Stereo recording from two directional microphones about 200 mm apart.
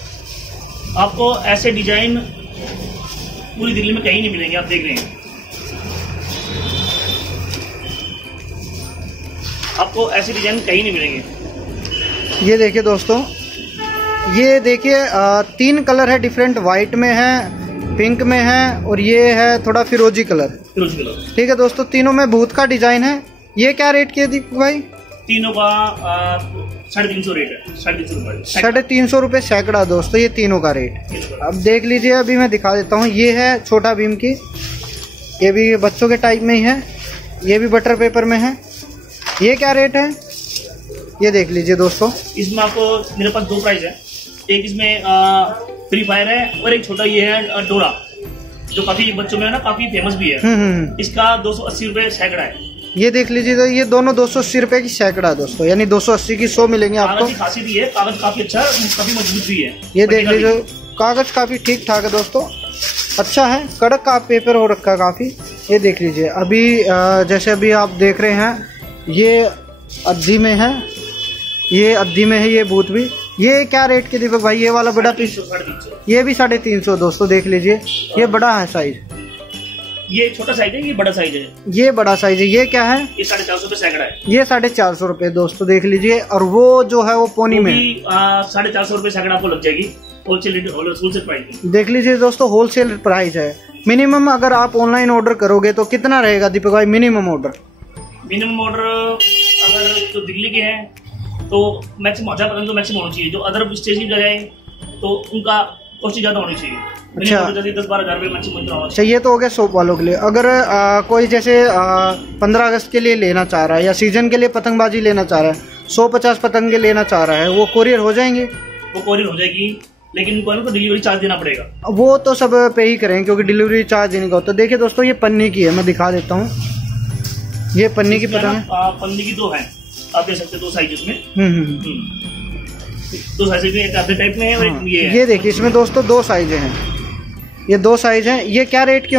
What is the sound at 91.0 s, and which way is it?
Speech, 50° right (ahead or behind).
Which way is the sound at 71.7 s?
10° left (ahead or behind).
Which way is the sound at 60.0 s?
Centre (ahead or behind).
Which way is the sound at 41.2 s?
Centre (ahead or behind).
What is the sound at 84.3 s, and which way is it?
Speech, 10° left (ahead or behind).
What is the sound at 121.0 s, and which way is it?
Speech, centre (ahead or behind).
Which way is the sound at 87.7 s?
55° right (ahead or behind).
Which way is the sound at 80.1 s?
45° right (ahead or behind).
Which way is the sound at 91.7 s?
5° left (ahead or behind).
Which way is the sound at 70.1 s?
20° left (ahead or behind).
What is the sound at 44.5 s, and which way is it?
Speech, centre (ahead or behind).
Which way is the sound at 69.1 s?
25° left (ahead or behind).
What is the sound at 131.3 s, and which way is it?
Speech, centre (ahead or behind).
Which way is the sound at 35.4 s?
5° left (ahead or behind).